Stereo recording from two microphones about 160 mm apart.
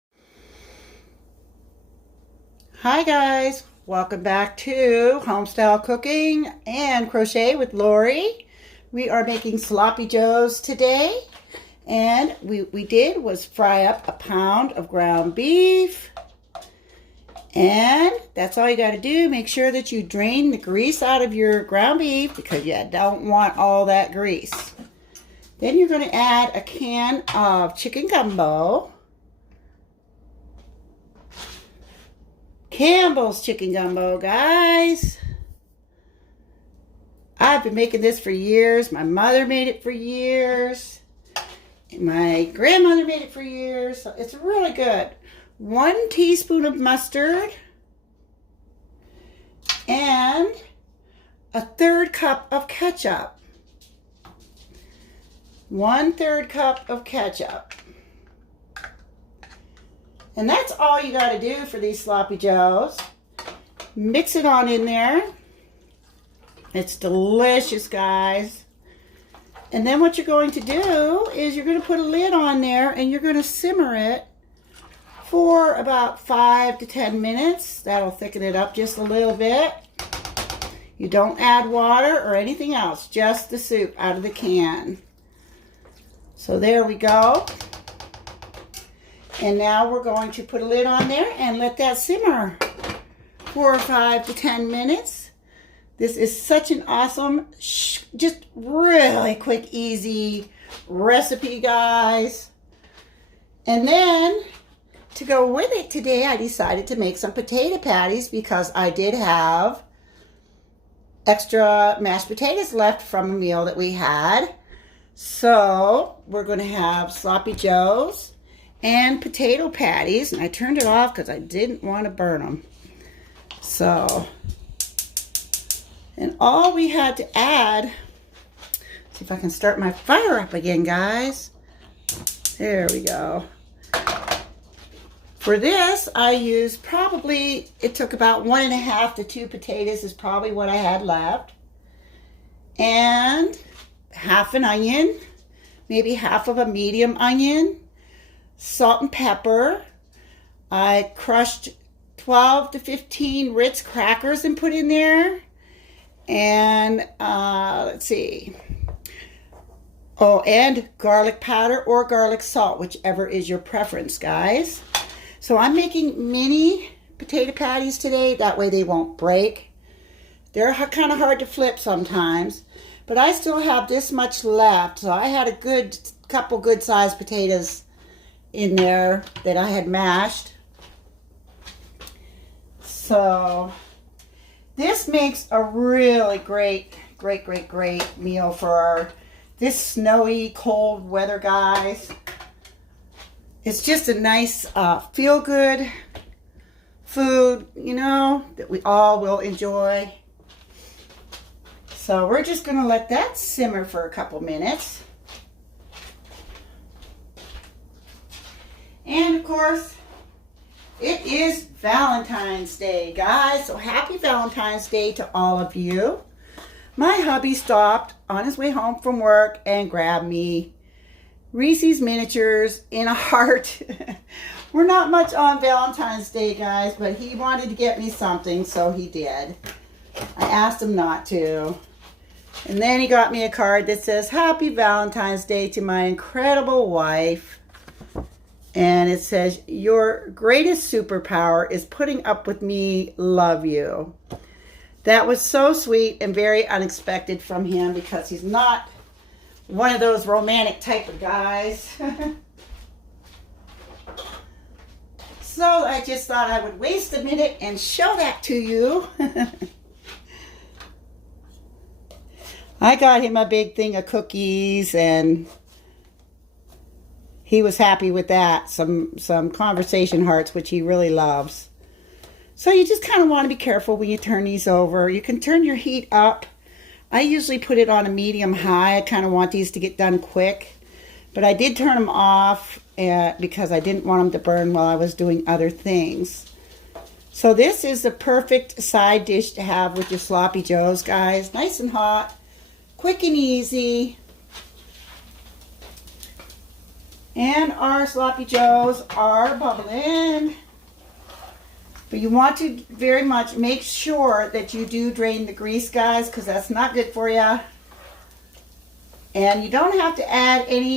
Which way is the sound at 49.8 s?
60° left (ahead or behind).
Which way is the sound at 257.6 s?
65° left (ahead or behind).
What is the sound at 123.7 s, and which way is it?
Speech, 60° left (ahead or behind).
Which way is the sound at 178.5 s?
35° right (ahead or behind).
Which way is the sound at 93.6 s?
75° left (ahead or behind).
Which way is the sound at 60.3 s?
50° left (ahead or behind).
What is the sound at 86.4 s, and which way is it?
A woman's voice, 55° left (ahead or behind).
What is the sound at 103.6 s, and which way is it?
Speech, 25° right (ahead or behind).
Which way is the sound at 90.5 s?
55° left (ahead or behind).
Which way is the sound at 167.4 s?
15° right (ahead or behind).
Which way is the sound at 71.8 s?
55° left (ahead or behind).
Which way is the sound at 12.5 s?
65° left (ahead or behind).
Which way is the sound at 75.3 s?
55° left (ahead or behind).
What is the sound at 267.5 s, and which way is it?
Speech, 45° left (ahead or behind).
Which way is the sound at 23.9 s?
50° left (ahead or behind).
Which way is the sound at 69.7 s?
50° left (ahead or behind).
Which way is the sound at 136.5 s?
65° left (ahead or behind).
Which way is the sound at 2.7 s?
Centre (ahead or behind).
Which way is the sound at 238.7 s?
5° right (ahead or behind).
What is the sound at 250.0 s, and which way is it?
Speech, 10° left (ahead or behind).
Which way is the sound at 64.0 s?
50° left (ahead or behind).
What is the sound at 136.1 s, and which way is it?
Speech, 35° left (ahead or behind).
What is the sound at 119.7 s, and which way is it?
Speech, 65° left (ahead or behind).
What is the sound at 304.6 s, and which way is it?
Speech, 45° left (ahead or behind).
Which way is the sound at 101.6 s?
35° left (ahead or behind).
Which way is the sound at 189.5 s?
55° left (ahead or behind).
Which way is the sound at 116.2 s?
40° left (ahead or behind).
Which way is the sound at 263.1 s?
40° left (ahead or behind).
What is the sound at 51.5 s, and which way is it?
Speech, 60° left (ahead or behind).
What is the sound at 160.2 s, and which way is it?
Speech, 55° left (ahead or behind).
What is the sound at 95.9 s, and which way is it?
A woman's voice, 50° left (ahead or behind).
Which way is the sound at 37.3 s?
55° left (ahead or behind).